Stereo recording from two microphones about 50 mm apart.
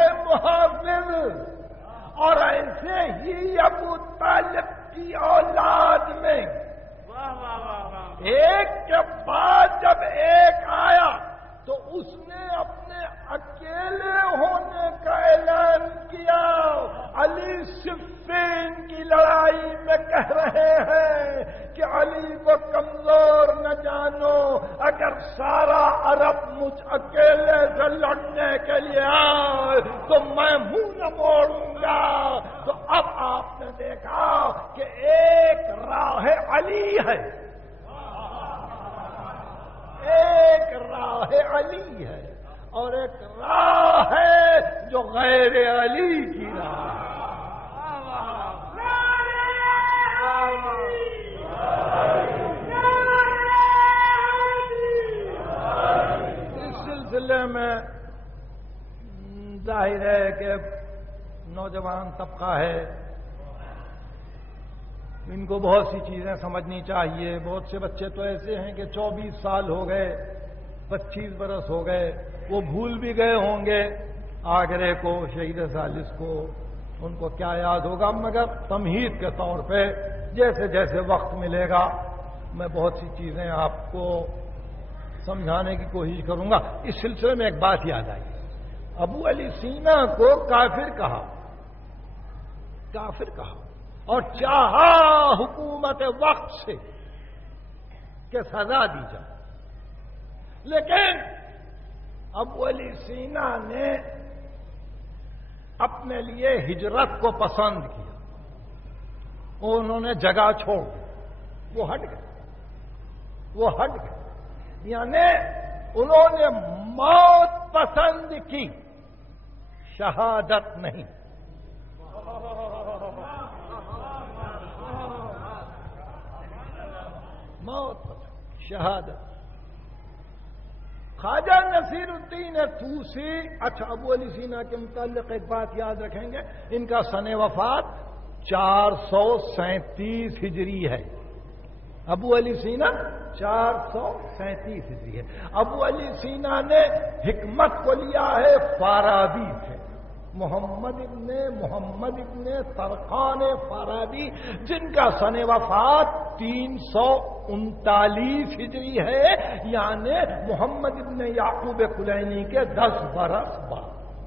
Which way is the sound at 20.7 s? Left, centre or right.
Right.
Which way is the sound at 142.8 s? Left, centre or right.
Centre.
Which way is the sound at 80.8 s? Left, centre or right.
Centre.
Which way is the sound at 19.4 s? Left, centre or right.
Right.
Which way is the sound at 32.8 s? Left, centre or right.
Centre.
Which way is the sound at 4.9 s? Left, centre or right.
Right.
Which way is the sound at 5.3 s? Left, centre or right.
Right.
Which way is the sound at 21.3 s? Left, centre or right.
Right.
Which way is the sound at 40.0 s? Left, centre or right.
Right.